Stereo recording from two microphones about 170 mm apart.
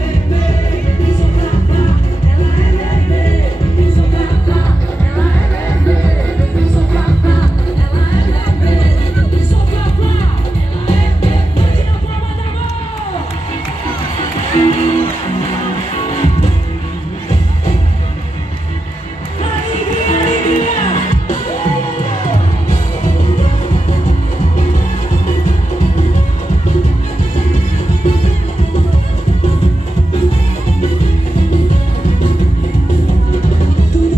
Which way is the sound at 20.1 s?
45° left (ahead or behind).